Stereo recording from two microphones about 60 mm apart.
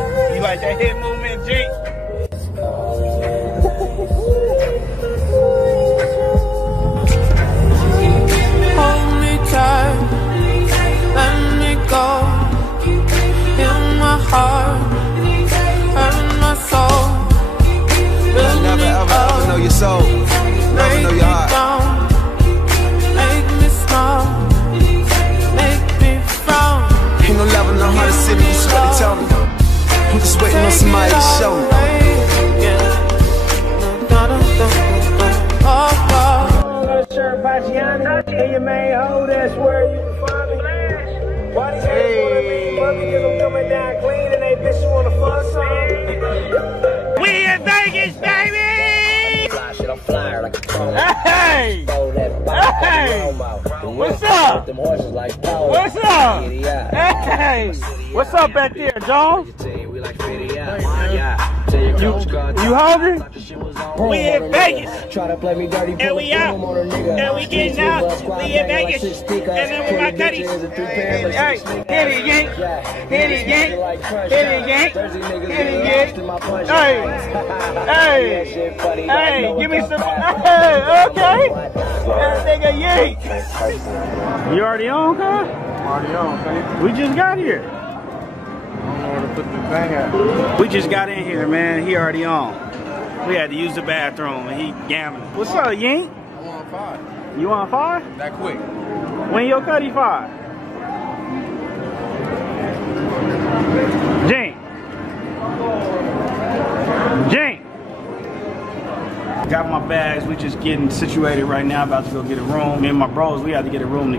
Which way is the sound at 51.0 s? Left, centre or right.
Right.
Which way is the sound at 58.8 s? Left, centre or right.
Right.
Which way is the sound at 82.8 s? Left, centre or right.
Right.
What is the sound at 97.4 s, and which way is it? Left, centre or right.
A man's voice, centre.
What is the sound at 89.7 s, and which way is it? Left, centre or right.
A man's voice, centre.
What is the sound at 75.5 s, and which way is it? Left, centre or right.
A man's voice, centre.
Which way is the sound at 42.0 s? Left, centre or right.
Centre.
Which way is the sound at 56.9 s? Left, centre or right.
Right.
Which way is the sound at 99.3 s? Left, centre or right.
Centre.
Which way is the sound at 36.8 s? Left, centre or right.
Right.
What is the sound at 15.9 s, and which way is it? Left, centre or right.
Music, centre.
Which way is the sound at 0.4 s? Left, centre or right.
Centre.